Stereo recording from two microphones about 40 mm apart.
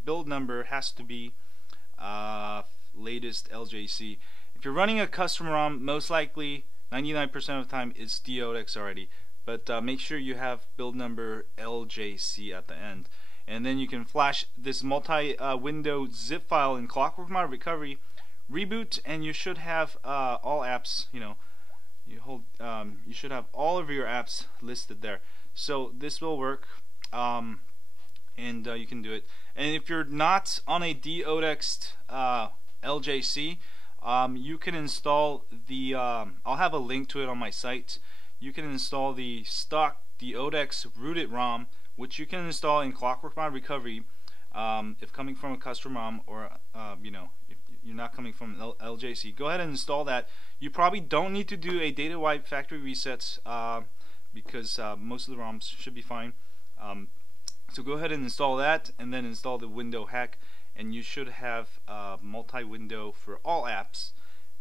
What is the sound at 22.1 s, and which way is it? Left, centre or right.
Speech, centre.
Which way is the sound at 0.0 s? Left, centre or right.
Centre.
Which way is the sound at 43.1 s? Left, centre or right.
Centre.